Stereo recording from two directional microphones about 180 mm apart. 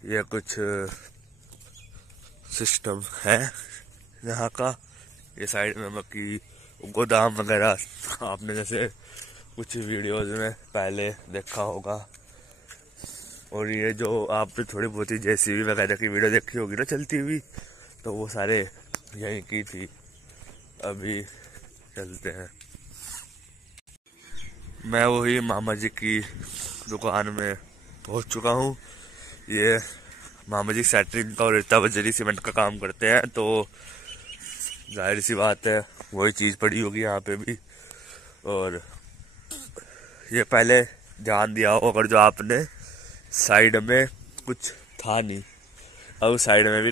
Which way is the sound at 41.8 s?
5° right (ahead or behind).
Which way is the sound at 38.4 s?
25° left (ahead or behind).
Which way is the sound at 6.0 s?
15° left (ahead or behind).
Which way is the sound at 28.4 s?
15° left (ahead or behind).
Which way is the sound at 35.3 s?
20° left (ahead or behind).